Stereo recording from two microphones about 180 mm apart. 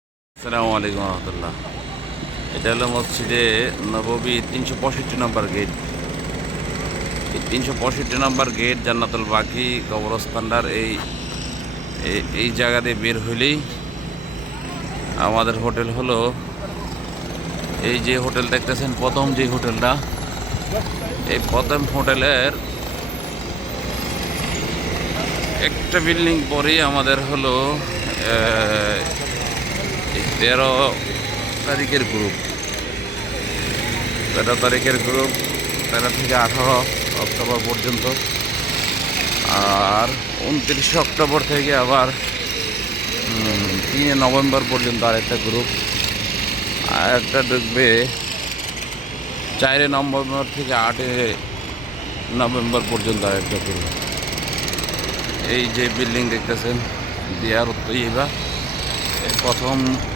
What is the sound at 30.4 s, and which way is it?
Speech, centre (ahead or behind).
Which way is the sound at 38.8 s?
65° left (ahead or behind).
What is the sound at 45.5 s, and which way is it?
Vehicle, 60° left (ahead or behind).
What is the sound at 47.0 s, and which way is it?
Speech, 20° left (ahead or behind).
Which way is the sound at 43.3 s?
65° left (ahead or behind).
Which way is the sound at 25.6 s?
Centre (ahead or behind).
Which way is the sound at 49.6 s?
25° left (ahead or behind).